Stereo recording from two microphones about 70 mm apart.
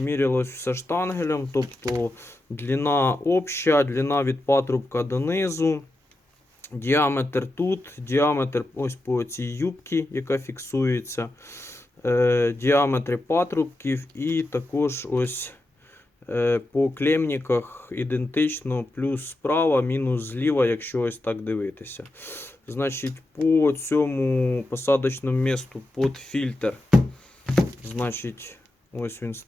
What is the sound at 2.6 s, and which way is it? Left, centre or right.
Speech, left.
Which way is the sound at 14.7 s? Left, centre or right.
Left.